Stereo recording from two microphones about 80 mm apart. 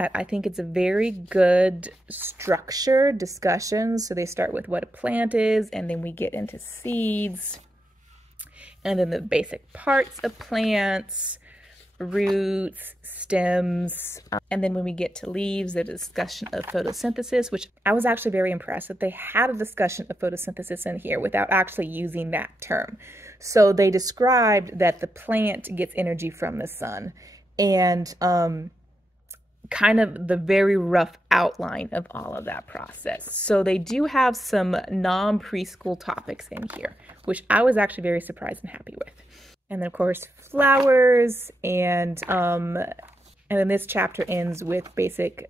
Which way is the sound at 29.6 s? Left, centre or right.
Centre.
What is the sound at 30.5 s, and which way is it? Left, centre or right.
Speech, centre.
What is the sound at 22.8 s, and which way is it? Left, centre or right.
Speech, right.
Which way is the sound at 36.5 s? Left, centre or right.
Right.